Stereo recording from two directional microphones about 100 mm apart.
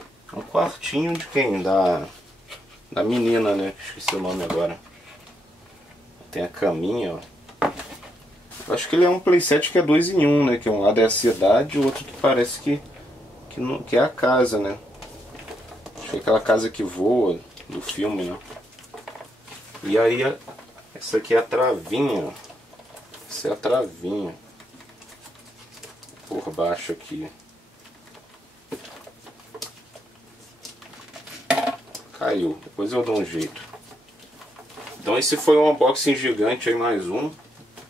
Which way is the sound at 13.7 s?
15° left (ahead or behind).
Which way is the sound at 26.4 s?
5° left (ahead or behind).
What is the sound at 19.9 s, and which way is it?
Speech, centre (ahead or behind).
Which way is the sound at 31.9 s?
Centre (ahead or behind).